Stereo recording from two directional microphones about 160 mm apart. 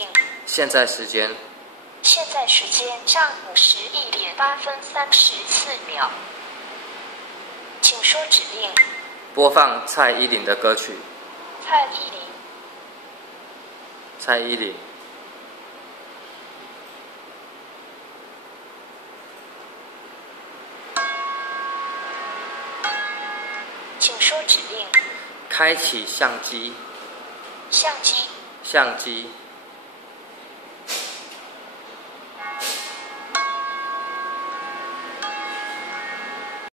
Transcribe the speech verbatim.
现在时间。现在时间上午十一点八分三十四秒。请说指令。播放蔡依林的歌曲。蔡依林。蔡依林。请说指令。开启相机。相机。相机。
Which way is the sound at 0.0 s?
15° right (ahead or behind).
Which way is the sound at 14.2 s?
15° right (ahead or behind).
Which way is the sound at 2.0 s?
10° right (ahead or behind).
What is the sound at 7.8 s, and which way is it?
A woman's voice, 10° right (ahead or behind).